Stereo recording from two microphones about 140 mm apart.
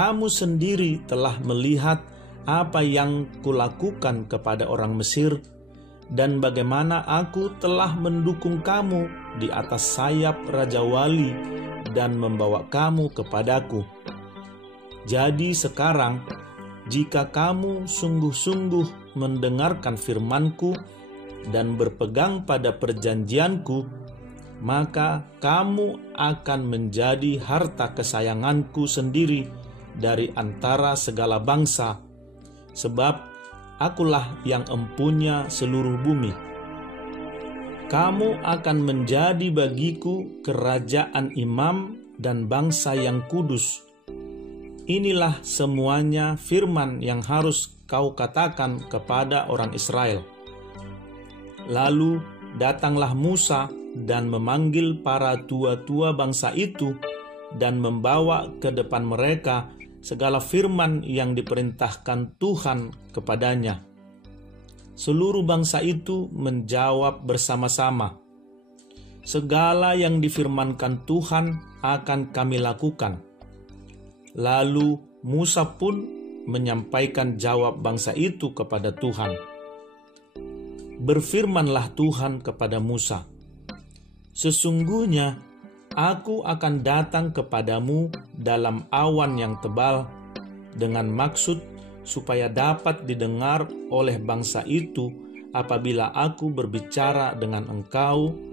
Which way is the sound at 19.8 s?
40° right (ahead or behind).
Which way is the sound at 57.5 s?
45° right (ahead or behind).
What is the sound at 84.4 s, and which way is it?
Speech, 45° right (ahead or behind).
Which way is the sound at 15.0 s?
40° right (ahead or behind).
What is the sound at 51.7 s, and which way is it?
Speech, 45° right (ahead or behind).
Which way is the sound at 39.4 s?
40° right (ahead or behind).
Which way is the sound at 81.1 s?
40° right (ahead or behind).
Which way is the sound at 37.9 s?
40° right (ahead or behind).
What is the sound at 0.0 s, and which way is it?
A man's voice, 40° right (ahead or behind).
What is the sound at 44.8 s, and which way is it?
Speech, 45° right (ahead or behind).